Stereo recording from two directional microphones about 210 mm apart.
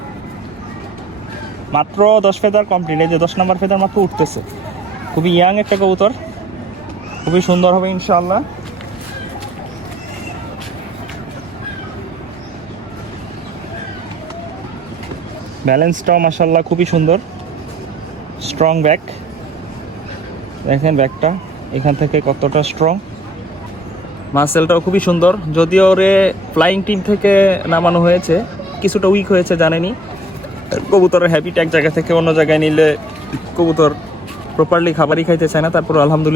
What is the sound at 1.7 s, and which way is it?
Speech, 30° right (ahead or behind).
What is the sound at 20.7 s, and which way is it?
Speech, 30° right (ahead or behind).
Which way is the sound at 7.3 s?
30° right (ahead or behind).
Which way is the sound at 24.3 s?
10° left (ahead or behind).